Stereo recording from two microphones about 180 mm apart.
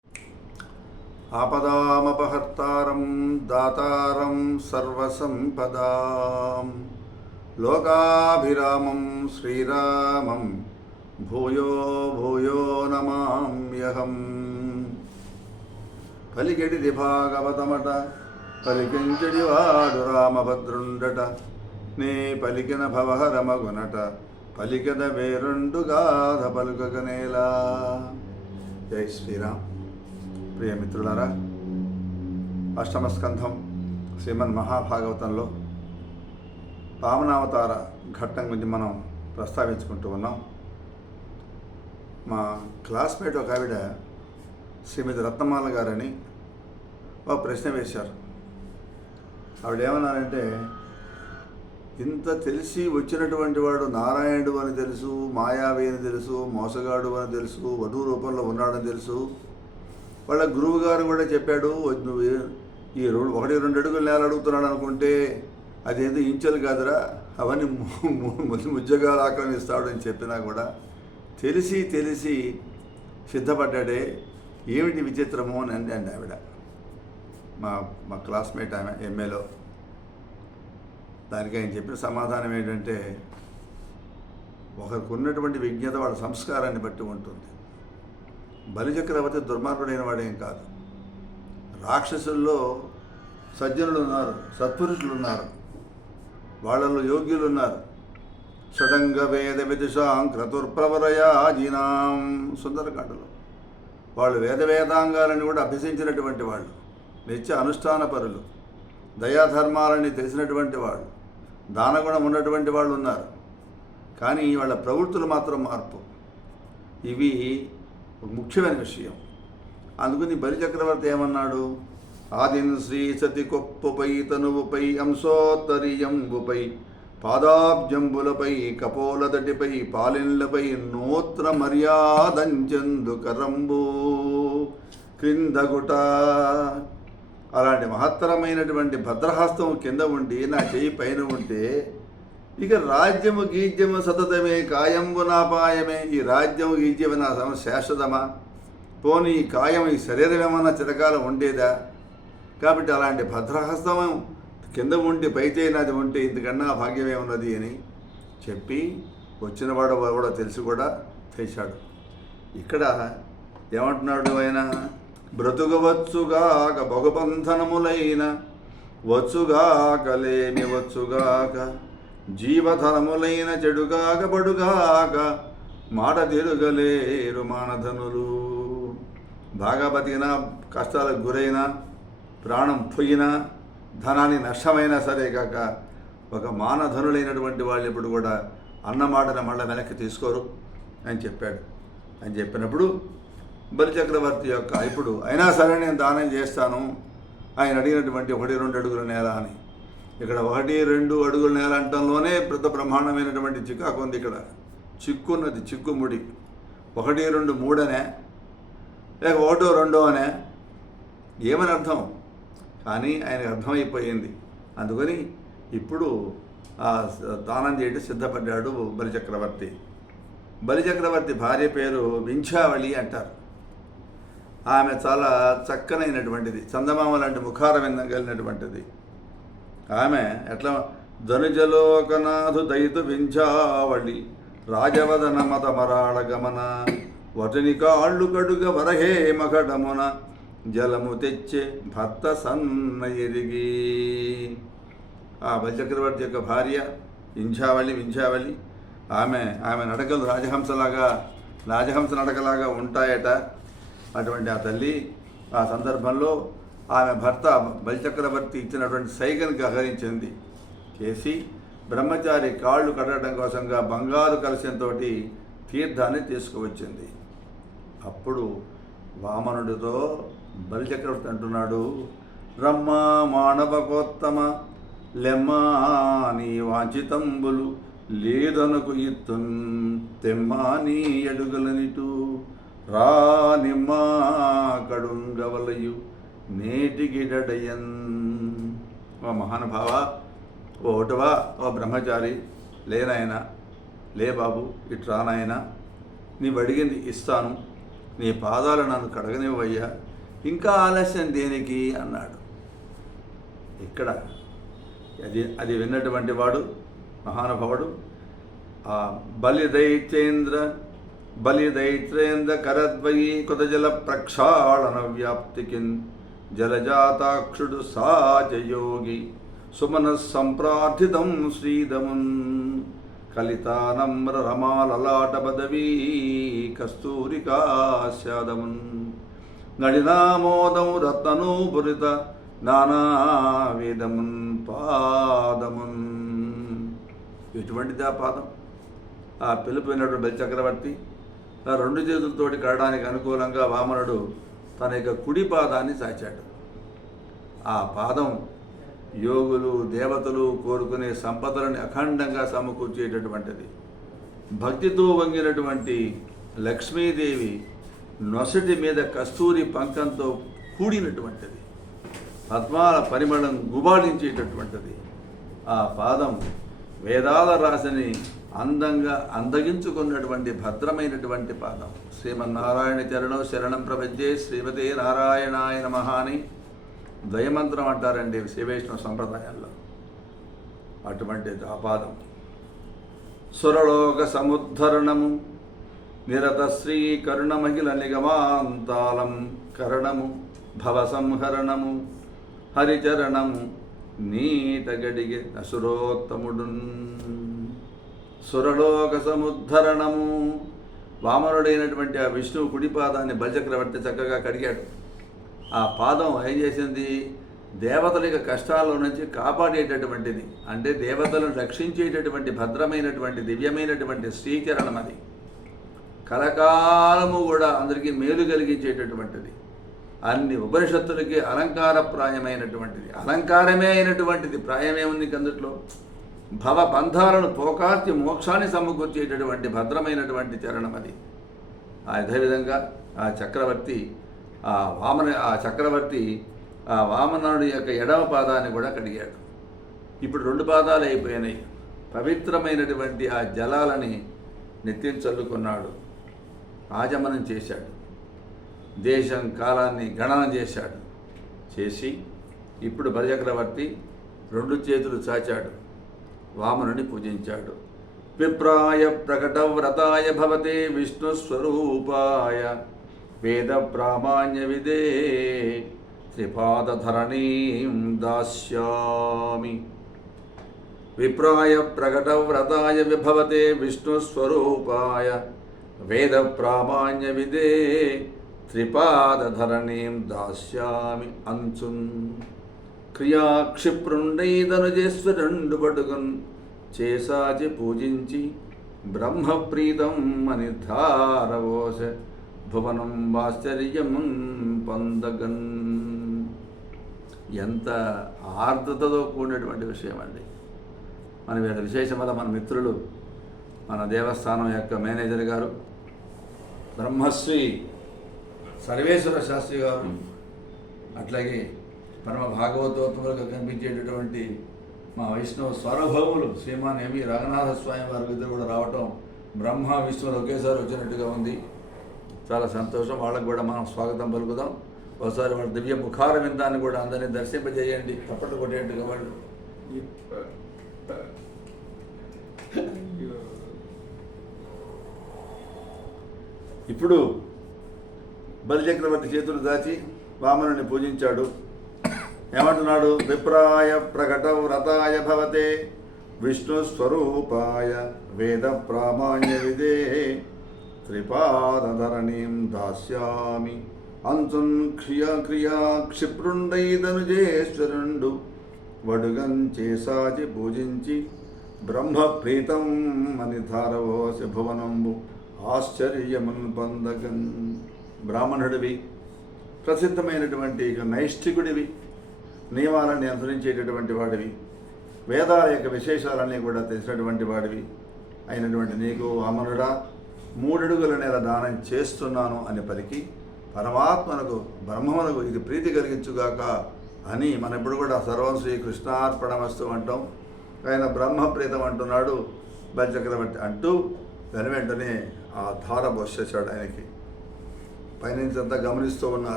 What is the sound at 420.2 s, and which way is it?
A man's voice, 5° right (ahead or behind).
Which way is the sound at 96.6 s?
Centre (ahead or behind).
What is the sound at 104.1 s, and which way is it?
A man's voice, centre (ahead or behind).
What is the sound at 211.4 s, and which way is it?
A man's voice, centre (ahead or behind).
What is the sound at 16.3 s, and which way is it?
Mantra, centre (ahead or behind).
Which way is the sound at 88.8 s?
Centre (ahead or behind).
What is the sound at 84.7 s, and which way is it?
A man's voice, centre (ahead or behind).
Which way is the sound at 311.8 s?
5° right (ahead or behind).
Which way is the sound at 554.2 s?
10° right (ahead or behind).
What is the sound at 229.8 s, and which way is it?
A man's voice, centre (ahead or behind).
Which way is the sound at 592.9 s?
5° right (ahead or behind).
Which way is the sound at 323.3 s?
5° right (ahead or behind).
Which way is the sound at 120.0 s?
Centre (ahead or behind).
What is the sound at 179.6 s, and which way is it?
Speech, centre (ahead or behind).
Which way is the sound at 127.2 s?
Centre (ahead or behind).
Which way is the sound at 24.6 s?
5° right (ahead or behind).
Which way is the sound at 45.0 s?
Centre (ahead or behind).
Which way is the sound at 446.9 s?
5° right (ahead or behind).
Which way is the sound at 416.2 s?
5° right (ahead or behind).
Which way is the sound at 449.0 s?
5° right (ahead or behind).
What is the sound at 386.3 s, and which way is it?
A man's voice, 5° right (ahead or behind).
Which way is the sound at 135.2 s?
5° right (ahead or behind).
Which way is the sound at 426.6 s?
5° right (ahead or behind).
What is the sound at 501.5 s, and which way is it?
A man's voice, 5° right (ahead or behind).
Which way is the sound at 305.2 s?
5° right (ahead or behind).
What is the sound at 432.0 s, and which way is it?
A man's voice, 5° right (ahead or behind).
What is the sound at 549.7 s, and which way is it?
Mantra, 10° right (ahead or behind).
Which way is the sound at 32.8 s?
5° right (ahead or behind).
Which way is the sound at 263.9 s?
10° right (ahead or behind).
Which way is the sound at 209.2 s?
Centre (ahead or behind).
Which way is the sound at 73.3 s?
Centre (ahead or behind).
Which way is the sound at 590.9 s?
5° right (ahead or behind).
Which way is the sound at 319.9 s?
5° right (ahead or behind).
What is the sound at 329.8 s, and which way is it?
Speech, 5° right (ahead or behind).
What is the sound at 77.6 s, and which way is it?
A man's voice, centre (ahead or behind).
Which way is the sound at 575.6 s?
5° right (ahead or behind).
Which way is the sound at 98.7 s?
5° right (ahead or behind).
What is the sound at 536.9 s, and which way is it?
Music, 5° right (ahead or behind).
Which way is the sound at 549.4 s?
5° left (ahead or behind).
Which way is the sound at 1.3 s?
Centre (ahead or behind).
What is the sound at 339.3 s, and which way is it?
Speech, 5° right (ahead or behind).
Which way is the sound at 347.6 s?
Centre (ahead or behind).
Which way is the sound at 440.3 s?
5° right (ahead or behind).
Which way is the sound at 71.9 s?
Centre (ahead or behind).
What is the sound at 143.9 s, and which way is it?
Speech, 5° right (ahead or behind).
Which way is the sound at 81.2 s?
Centre (ahead or behind).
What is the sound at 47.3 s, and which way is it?
Mantra, centre (ahead or behind).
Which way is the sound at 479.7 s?
Centre (ahead or behind).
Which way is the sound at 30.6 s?
5° right (ahead or behind).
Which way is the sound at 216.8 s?
5° right (ahead or behind).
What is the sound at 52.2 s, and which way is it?
A man's voice, centre (ahead or behind).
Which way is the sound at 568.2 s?
5° right (ahead or behind).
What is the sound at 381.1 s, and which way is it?
A man's voice, 5° right (ahead or behind).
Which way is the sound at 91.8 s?
Centre (ahead or behind).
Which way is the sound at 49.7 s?
10° right (ahead or behind).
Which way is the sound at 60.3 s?
Centre (ahead or behind).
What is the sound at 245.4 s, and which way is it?
A man's voice, centre (ahead or behind).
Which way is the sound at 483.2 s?
Centre (ahead or behind).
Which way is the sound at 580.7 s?
10° right (ahead or behind).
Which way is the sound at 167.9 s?
5° right (ahead or behind).